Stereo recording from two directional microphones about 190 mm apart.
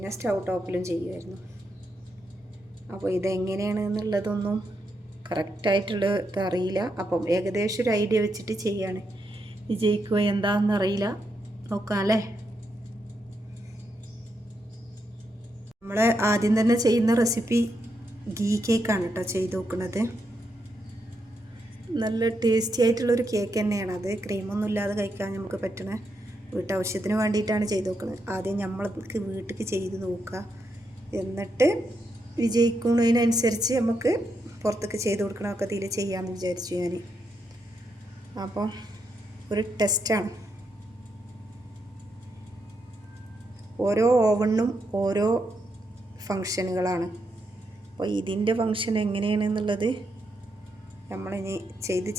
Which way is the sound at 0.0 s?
10° right (ahead or behind).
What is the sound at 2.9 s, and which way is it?
A woman's voice, 15° right (ahead or behind).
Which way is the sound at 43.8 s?
15° right (ahead or behind).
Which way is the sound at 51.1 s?
15° right (ahead or behind).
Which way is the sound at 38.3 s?
20° right (ahead or behind).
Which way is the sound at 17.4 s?
15° right (ahead or behind).